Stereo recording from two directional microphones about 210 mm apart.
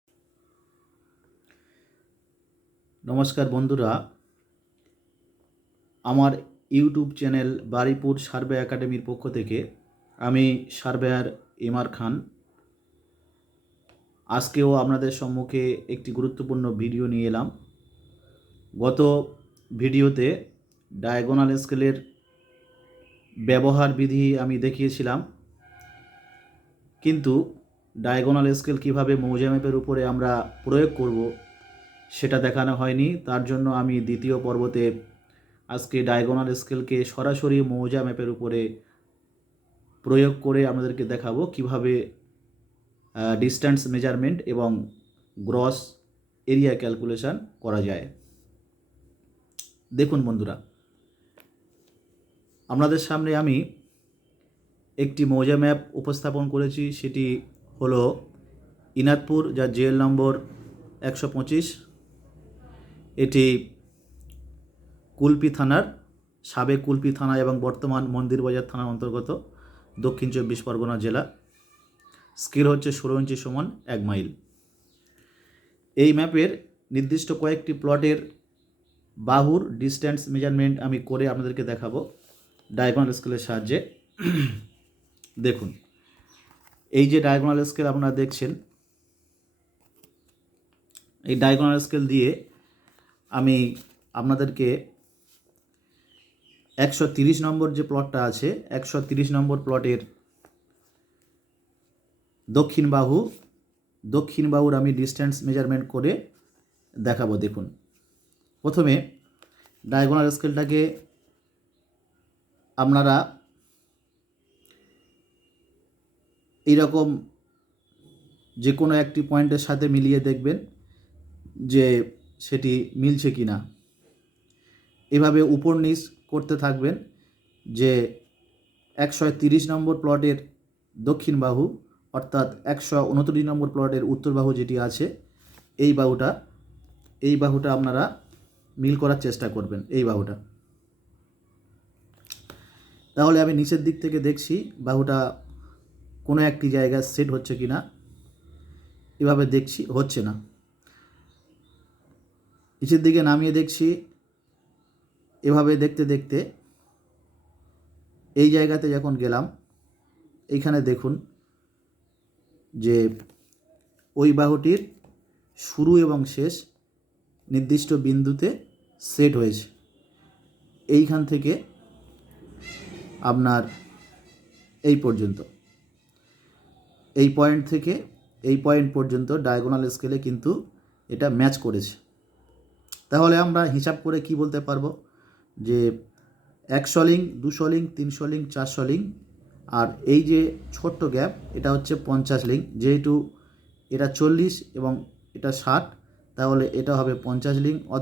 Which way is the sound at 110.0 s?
20° right (ahead or behind).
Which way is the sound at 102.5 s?
15° right (ahead or behind).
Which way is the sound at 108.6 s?
20° right (ahead or behind).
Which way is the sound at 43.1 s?
5° right (ahead or behind).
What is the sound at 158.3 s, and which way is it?
Speech, 15° right (ahead or behind).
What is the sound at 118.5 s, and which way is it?
Speech, 20° right (ahead or behind).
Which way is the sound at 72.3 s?
Centre (ahead or behind).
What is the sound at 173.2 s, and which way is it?
Speech, 15° right (ahead or behind).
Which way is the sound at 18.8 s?
5° right (ahead or behind).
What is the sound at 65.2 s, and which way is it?
Speech, centre (ahead or behind).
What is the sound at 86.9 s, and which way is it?
Speech, 5° right (ahead or behind).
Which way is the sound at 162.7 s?
20° right (ahead or behind).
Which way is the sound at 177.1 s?
15° right (ahead or behind).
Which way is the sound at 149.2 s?
15° right (ahead or behind).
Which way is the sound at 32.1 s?
5° right (ahead or behind).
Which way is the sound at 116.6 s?
20° right (ahead or behind).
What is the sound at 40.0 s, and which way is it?
Speech, 5° right (ahead or behind).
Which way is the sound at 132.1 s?
20° right (ahead or behind).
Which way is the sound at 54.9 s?
5° right (ahead or behind).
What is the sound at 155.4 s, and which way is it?
Speech, 15° right (ahead or behind).